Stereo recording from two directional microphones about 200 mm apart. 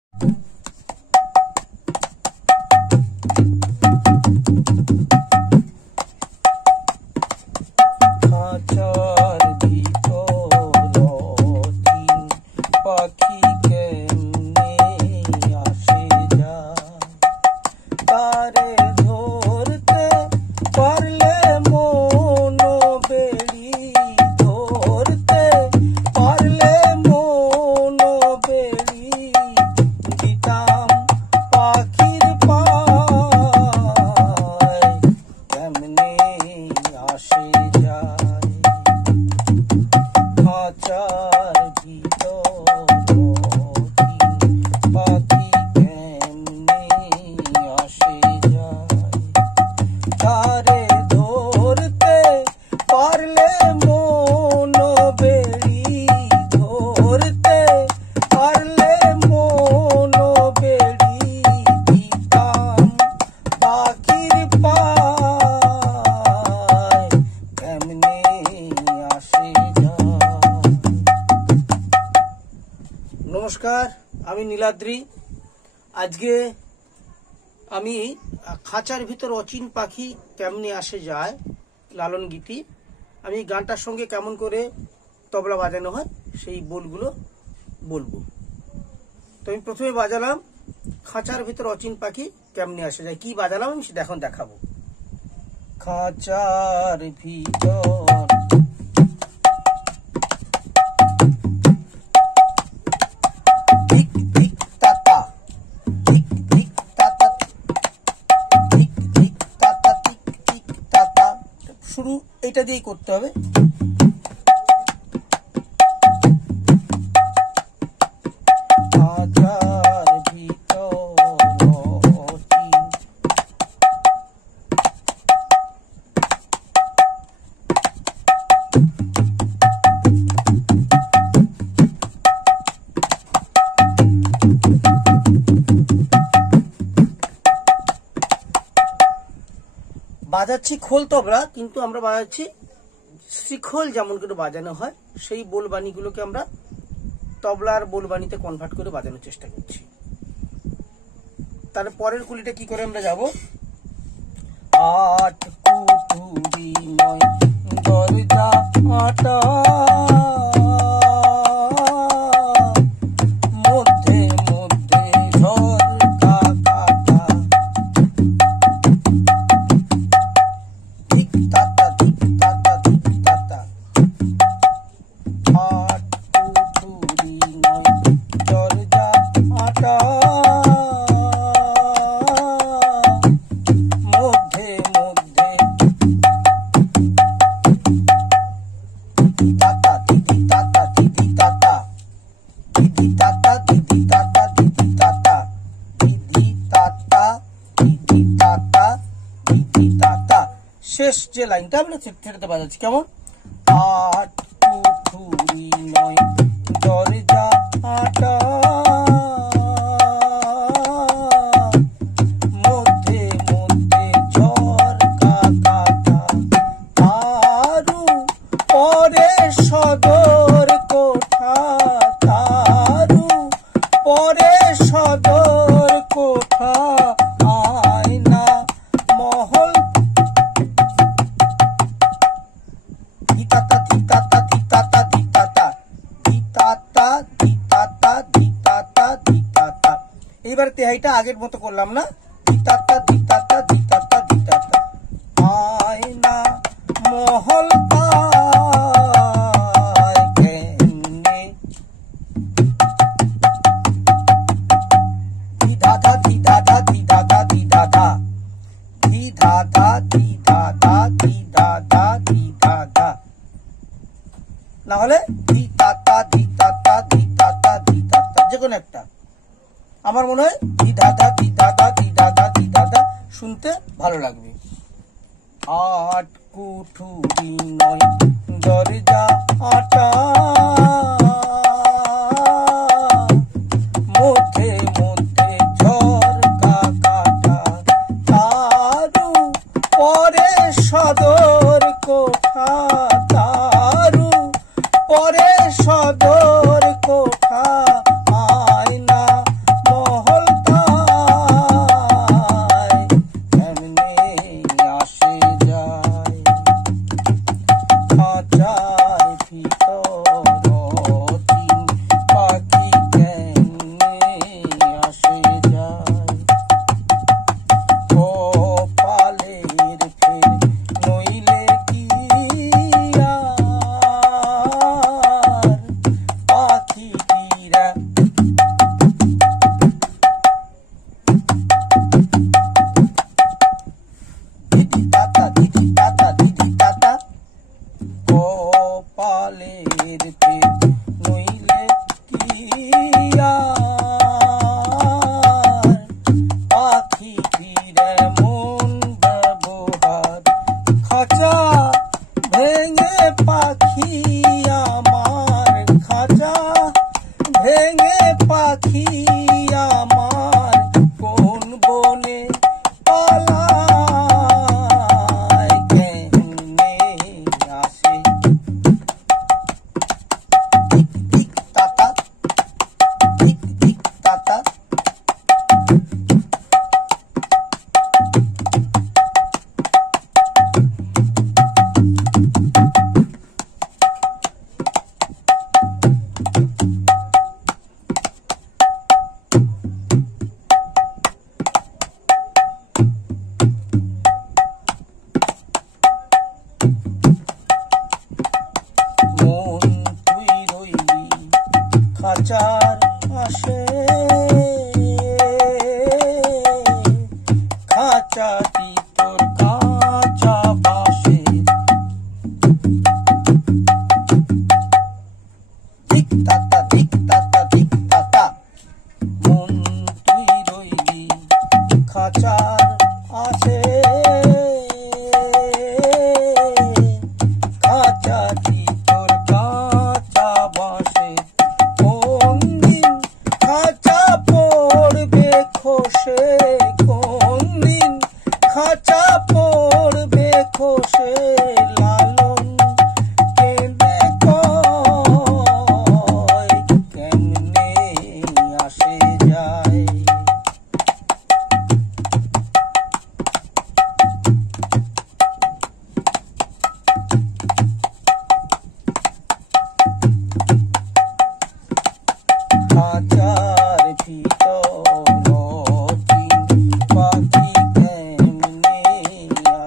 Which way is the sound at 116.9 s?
25° left (ahead or behind).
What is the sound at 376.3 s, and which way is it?
Music, 25° left (ahead or behind).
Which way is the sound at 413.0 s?
20° left (ahead or behind).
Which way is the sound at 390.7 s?
25° left (ahead or behind).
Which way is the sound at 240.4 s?
15° left (ahead or behind).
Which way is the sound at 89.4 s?
10° left (ahead or behind).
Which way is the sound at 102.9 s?
20° left (ahead or behind).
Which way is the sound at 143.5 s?
10° left (ahead or behind).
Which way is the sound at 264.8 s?
15° left (ahead or behind).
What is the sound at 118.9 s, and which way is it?
Music, 20° left (ahead or behind).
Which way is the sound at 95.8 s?
20° left (ahead or behind).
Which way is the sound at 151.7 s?
10° left (ahead or behind).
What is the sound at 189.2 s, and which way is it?
Music, 25° left (ahead or behind).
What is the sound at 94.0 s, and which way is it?
Speech, 10° left (ahead or behind).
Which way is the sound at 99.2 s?
20° left (ahead or behind).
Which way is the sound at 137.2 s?
25° left (ahead or behind).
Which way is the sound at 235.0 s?
25° left (ahead or behind).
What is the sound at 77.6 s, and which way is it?
Speech, 5° left (ahead or behind).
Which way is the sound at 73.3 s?
15° left (ahead or behind).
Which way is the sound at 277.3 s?
20° left (ahead or behind).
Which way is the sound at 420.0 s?
25° left (ahead or behind).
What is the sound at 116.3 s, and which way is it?
Music, centre (ahead or behind).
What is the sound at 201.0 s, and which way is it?
Speech, 15° left (ahead or behind).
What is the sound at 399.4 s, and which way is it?
Music, 15° left (ahead or behind).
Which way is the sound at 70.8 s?
20° left (ahead or behind).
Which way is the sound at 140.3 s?
15° left (ahead or behind).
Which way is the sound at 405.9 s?
15° left (ahead or behind).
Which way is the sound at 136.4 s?
Centre (ahead or behind).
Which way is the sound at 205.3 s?
20° left (ahead or behind).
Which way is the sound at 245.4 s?
15° left (ahead or behind).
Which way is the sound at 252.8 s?
20° left (ahead or behind).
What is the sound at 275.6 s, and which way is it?
Speech, 15° left (ahead or behind).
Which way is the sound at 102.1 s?
25° left (ahead or behind).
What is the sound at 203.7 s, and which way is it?
Tabla, 15° left (ahead or behind).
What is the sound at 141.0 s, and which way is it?
Speech, 20° left (ahead or behind).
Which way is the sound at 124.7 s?
25° left (ahead or behind).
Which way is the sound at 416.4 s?
20° left (ahead or behind).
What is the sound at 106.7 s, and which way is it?
Music, 20° left (ahead or behind).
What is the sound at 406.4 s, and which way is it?
Music, 20° left (ahead or behind).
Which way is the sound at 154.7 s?
15° left (ahead or behind).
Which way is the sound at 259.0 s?
15° left (ahead or behind).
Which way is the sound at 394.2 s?
25° left (ahead or behind).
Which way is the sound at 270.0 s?
15° left (ahead or behind).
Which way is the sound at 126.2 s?
20° left (ahead or behind).